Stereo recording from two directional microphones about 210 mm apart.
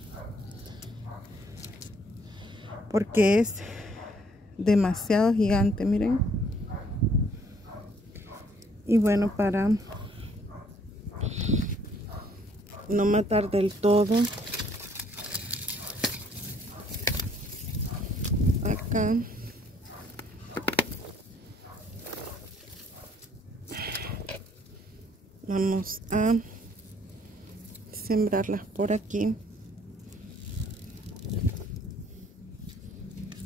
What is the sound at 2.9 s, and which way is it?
A woman's voice, 10° right (ahead or behind).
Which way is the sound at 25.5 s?
40° right (ahead or behind).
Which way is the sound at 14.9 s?
5° right (ahead or behind).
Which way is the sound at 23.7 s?
50° right (ahead or behind).